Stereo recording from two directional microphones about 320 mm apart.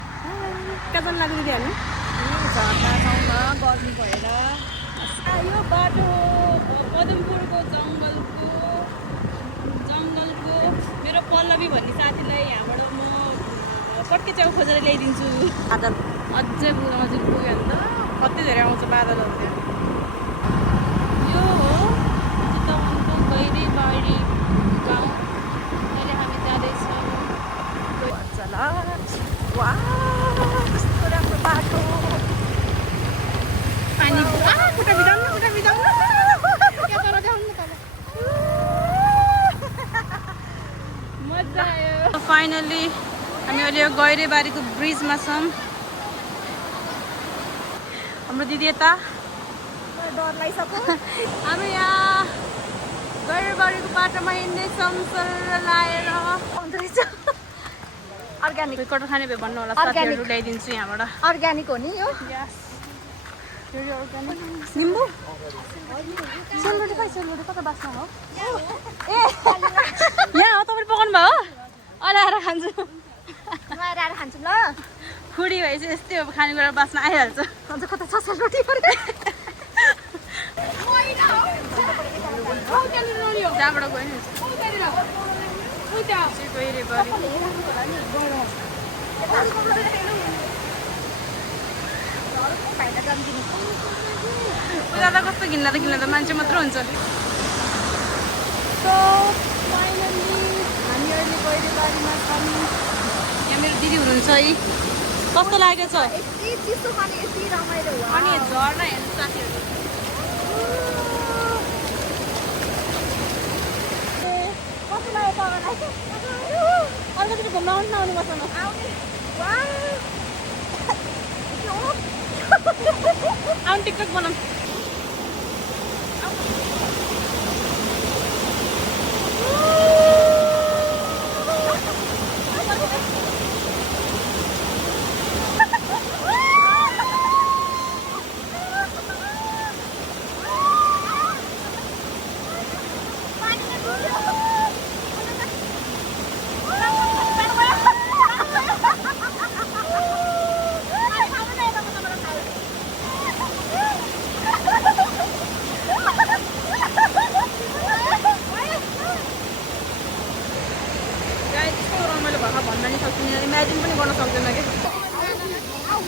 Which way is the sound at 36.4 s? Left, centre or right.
Centre.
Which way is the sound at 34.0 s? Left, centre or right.
Right.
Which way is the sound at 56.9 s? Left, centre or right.
Centre.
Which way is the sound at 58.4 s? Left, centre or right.
Centre.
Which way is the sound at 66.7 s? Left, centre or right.
Centre.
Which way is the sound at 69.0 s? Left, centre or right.
Centre.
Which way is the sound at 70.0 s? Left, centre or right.
Centre.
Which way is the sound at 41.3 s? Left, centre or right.
Right.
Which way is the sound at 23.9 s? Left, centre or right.
Centre.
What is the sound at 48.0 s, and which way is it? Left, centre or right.
Speech, centre.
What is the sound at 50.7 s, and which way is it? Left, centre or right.
Speech, centre.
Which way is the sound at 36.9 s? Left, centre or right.
Right.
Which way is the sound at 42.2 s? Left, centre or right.
Centre.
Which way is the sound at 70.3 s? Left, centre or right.
Centre.